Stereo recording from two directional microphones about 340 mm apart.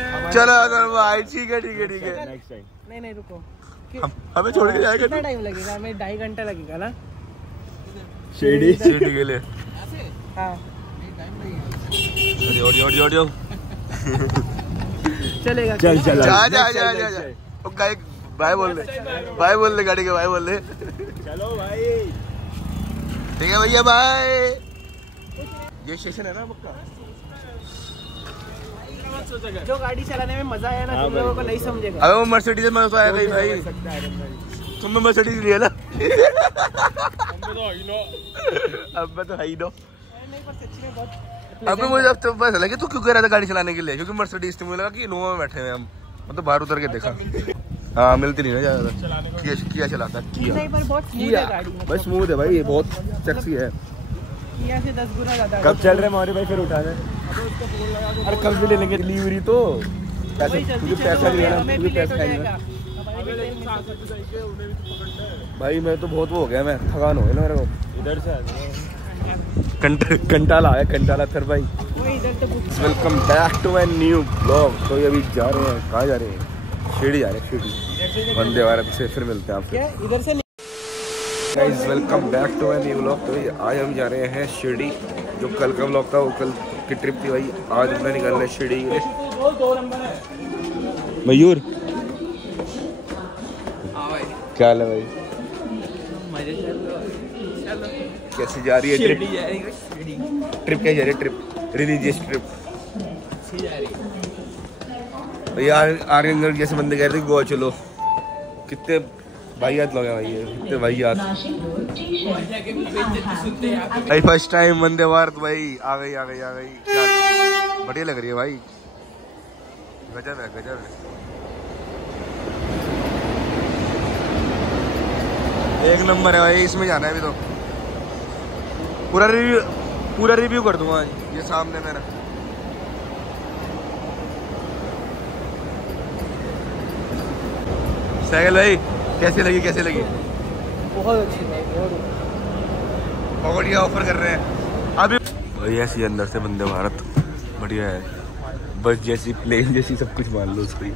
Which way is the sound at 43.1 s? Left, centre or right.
Centre.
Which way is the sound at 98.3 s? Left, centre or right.
Centre.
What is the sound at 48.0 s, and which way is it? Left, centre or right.
A man's voice, centre.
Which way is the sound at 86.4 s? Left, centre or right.
Centre.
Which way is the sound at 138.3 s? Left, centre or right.
Centre.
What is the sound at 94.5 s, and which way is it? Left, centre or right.
A man's voice, centre.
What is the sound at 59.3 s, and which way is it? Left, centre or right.
A man's voice, centre.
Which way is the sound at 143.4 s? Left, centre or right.
Centre.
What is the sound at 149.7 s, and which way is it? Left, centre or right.
Speech, centre.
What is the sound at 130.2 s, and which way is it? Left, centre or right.
A man's voice, centre.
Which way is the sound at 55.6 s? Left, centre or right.
Centre.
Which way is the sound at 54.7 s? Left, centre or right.
Right.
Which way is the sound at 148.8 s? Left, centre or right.
Centre.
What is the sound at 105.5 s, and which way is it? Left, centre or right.
A man's voice, centre.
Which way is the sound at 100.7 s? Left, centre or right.
Centre.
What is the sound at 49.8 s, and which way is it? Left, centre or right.
A man's voice, centre.